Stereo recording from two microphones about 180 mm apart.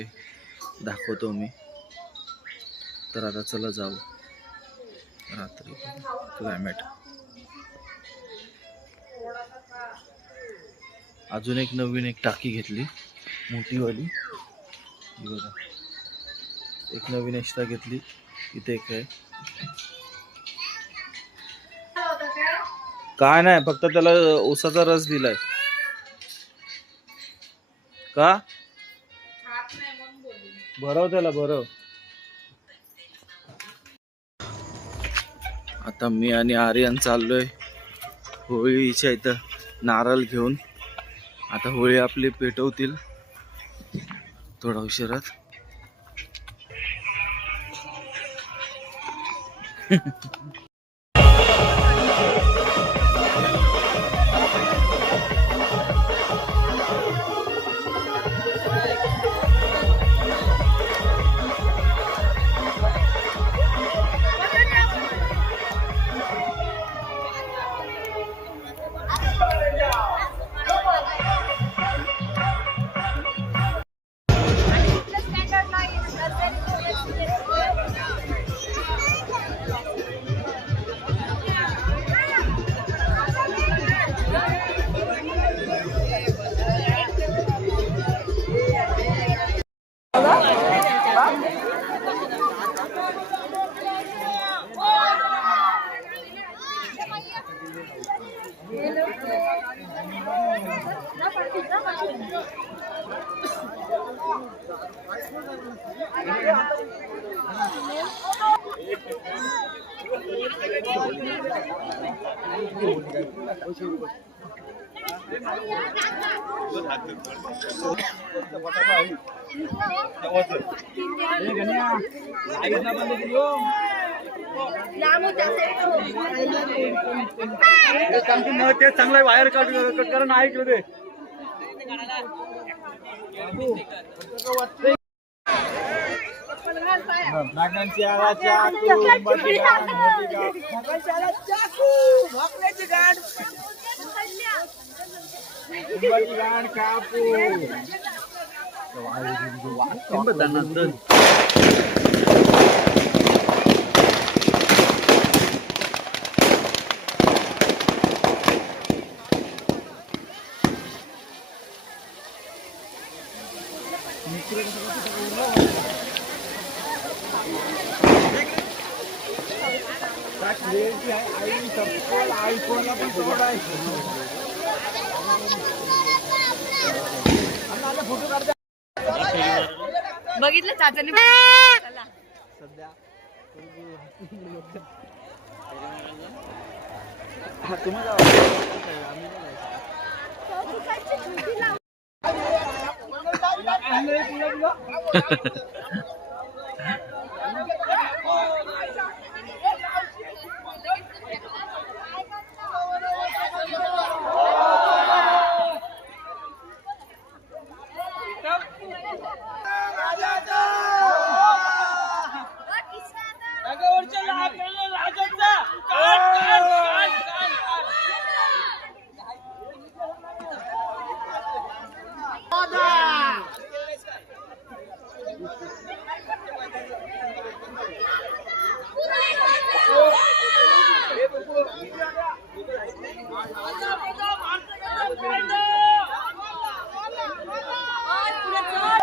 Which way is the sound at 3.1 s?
5° left (ahead or behind).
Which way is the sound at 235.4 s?
10° left (ahead or behind).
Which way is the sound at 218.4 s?
65° right (ahead or behind).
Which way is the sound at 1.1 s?
5° left (ahead or behind).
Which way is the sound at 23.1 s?
10° right (ahead or behind).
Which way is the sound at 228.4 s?
65° right (ahead or behind).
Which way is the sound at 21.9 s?
15° left (ahead or behind).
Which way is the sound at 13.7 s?
15° right (ahead or behind).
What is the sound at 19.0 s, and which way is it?
Speech, 25° left (ahead or behind).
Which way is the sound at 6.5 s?
15° left (ahead or behind).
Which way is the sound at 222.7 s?
5° right (ahead or behind).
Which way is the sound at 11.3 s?
5° right (ahead or behind).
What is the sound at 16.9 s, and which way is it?
Speech, 20° right (ahead or behind).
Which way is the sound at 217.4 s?
65° right (ahead or behind).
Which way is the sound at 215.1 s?
5° right (ahead or behind).